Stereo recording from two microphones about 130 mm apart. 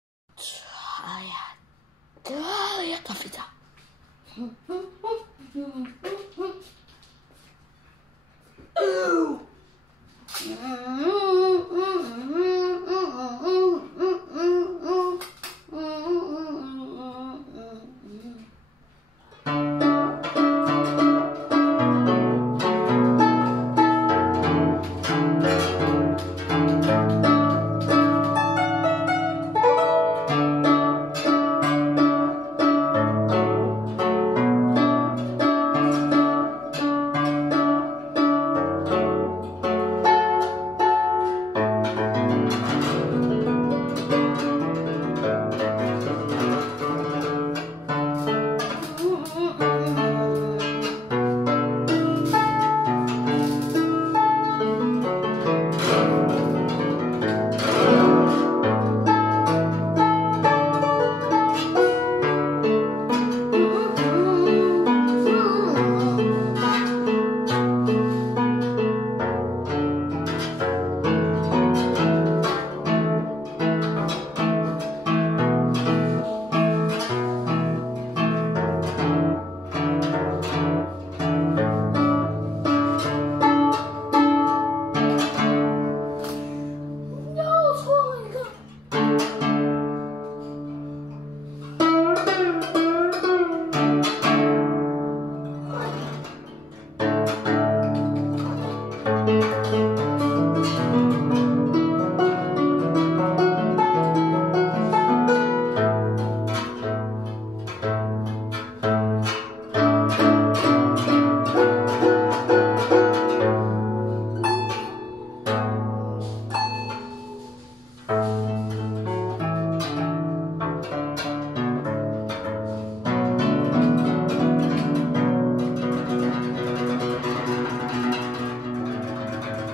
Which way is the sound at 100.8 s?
10° right (ahead or behind).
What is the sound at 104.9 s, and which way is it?
Music, 5° right (ahead or behind).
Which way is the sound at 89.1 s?
30° right (ahead or behind).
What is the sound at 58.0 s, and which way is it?
Music, 25° right (ahead or behind).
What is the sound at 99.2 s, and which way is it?
Music, 25° right (ahead or behind).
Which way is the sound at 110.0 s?
25° right (ahead or behind).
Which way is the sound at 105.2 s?
30° right (ahead or behind).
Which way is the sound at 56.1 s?
35° right (ahead or behind).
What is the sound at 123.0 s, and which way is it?
Music, 30° right (ahead or behind).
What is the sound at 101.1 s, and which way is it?
Music, 30° right (ahead or behind).